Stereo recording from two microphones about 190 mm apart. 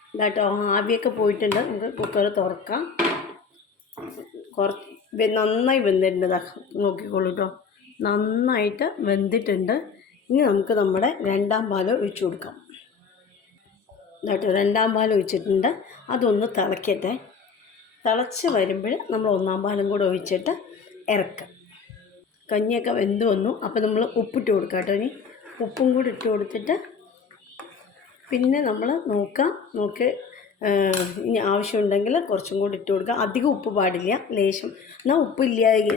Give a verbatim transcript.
ഇതാട്ടോ ആവിയൊക്കെ പോയിട്ടുണ്ട്. നമുക്ക് കുക്കർ തുറക്കാം. കുറച്ച് നന്നായി വെന്തിട്ടുണ്ട്. നോക്കിക്കോളൂ കേട്ടോ, നന്നായിട്ട് വെന്തിട്ടുണ്ട്. ഇനി നമുക്ക് നമ്മുടെ രണ്ടാം പാൽ ഒഴിച്ചു കൊടുക്കാം. ഇതാട്ടോ രണ്ടാം പാൽ ഒഴിച്ചിട്ടുണ്ട്. അതൊന്ന് തിളക്കട്ടെ. തിളച്ച് വരുമ്പോൾ നമ്മൾ ഒന്നാം പാലും കൂടെ ഒഴിച്ചിട്ട് ഇറക്കാം. കഞ്ഞിയൊക്കെ വെന്ത് വന്നു. അപ്പോൾ നമ്മൾ ഉപ്പിട്ട് കൊടുക്കാം കേട്ടോ. ഇനി ഉപ്പും കൂടി ഇട്ട് കൊടുത്തിട്ട് പിന്നെ നമ്മൾ നോക്കാം. നോക്കി ഇനി ആവശ്യമുണ്ടെങ്കിൽ കുറച്ചും കൂടി ഇട്ട് കൊടുക്കുക. അധികം ഉപ്പ് പാടില്ല, ലേശം. എന്നാൽ ഉപ്പില്ലാതെ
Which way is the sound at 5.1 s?
35° left (ahead or behind).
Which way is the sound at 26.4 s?
45° left (ahead or behind).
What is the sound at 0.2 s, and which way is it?
Speech, 40° left (ahead or behind).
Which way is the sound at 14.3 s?
45° left (ahead or behind).